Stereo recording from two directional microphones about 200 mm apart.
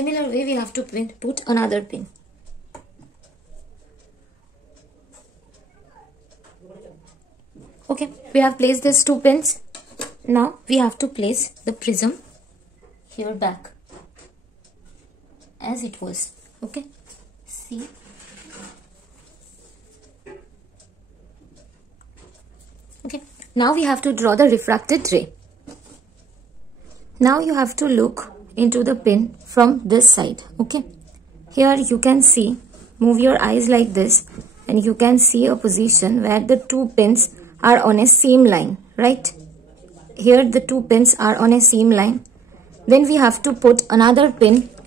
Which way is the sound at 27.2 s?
15° right (ahead or behind).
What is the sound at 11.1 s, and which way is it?
A woman's voice, 30° left (ahead or behind).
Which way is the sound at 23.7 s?
5° left (ahead or behind).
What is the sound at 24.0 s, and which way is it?
A woman's voice, 10° right (ahead or behind).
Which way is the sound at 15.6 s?
40° left (ahead or behind).